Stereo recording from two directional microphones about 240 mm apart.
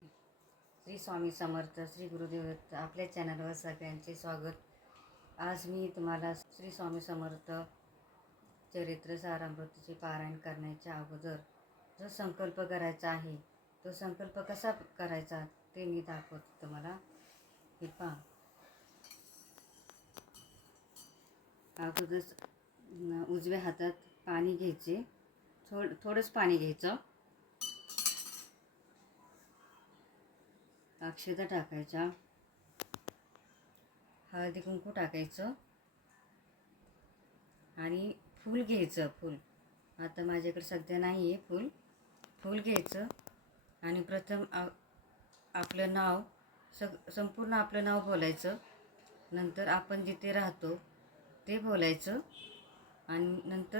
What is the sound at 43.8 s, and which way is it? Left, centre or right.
Speech, right.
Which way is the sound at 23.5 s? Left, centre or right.
Right.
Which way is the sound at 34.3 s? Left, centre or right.
Right.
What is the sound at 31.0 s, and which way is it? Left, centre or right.
Speech, right.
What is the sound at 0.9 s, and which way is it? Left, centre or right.
A woman's voice, centre.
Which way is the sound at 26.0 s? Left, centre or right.
Right.